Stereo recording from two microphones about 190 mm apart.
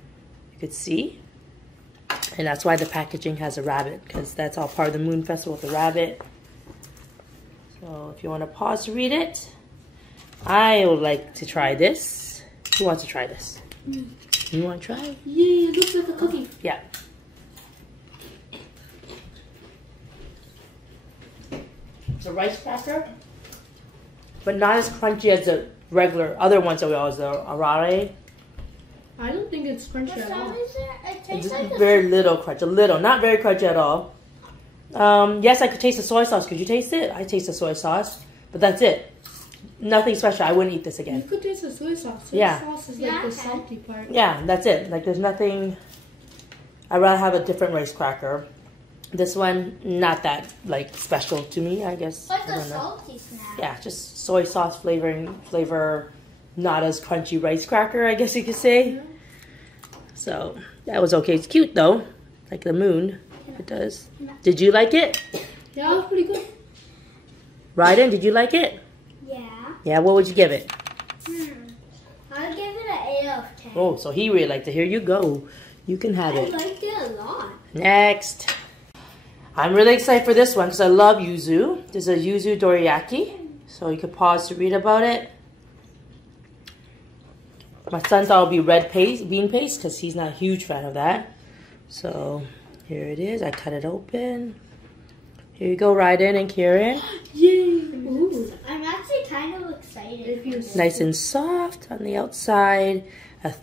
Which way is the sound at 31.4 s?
15° left (ahead or behind).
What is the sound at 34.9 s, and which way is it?
Speech, 10° left (ahead or behind).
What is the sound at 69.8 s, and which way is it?
Speech, 15° right (ahead or behind).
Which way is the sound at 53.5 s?
Centre (ahead or behind).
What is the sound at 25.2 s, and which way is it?
Speech, 20° left (ahead or behind).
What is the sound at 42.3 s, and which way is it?
A woman's voice, 10° left (ahead or behind).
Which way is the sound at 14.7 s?
5° left (ahead or behind).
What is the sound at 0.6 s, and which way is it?
Speech, centre (ahead or behind).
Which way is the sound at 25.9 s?
10° right (ahead or behind).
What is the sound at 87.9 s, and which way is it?
A woman's voice, 5° left (ahead or behind).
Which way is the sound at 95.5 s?
Centre (ahead or behind).